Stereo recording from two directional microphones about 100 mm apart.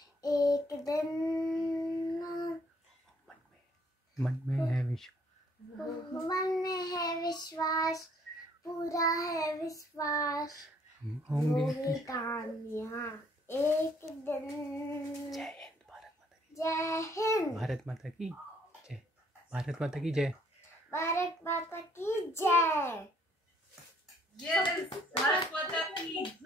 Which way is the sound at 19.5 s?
10° right (ahead or behind).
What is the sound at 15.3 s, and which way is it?
Whispering, 5° left (ahead or behind).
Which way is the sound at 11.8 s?
30° left (ahead or behind).